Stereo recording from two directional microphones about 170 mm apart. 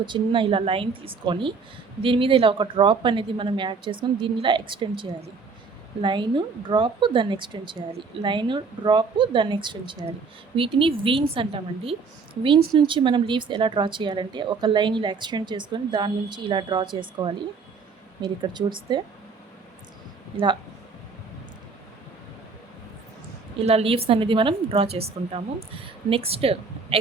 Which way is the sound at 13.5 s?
30° right (ahead or behind).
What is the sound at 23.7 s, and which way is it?
A woman's voice, 35° right (ahead or behind).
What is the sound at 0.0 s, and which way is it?
A woman's voice, 30° right (ahead or behind).